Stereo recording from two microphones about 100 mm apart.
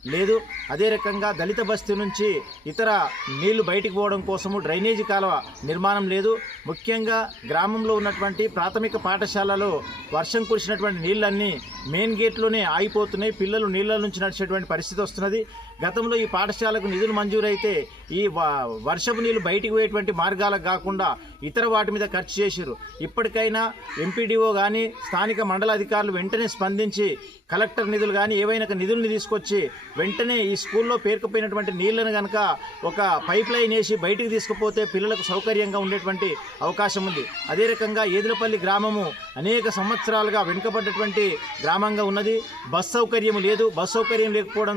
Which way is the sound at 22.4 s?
50° right (ahead or behind).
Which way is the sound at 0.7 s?
45° right (ahead or behind).